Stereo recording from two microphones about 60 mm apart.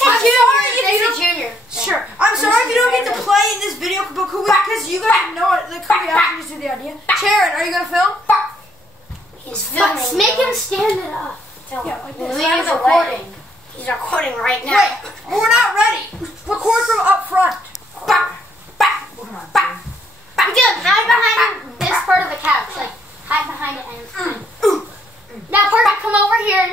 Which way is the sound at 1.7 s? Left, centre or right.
Centre.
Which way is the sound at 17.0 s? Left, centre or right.
Right.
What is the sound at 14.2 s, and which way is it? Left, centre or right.
A woman's voice, centre.